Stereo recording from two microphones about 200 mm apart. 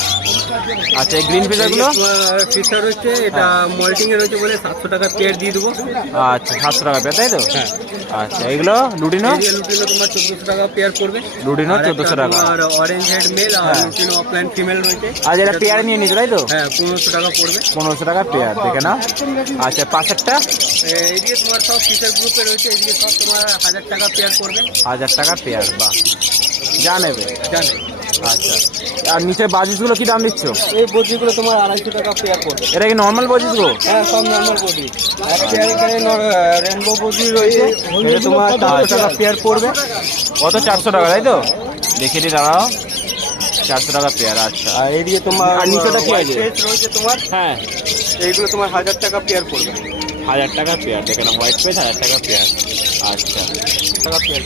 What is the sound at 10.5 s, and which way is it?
Speech, 65° right (ahead or behind).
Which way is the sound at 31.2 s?
35° right (ahead or behind).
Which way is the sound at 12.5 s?
70° right (ahead or behind).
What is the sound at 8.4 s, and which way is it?
Speech, centre (ahead or behind).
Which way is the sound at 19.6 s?
15° right (ahead or behind).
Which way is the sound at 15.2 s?
15° right (ahead or behind).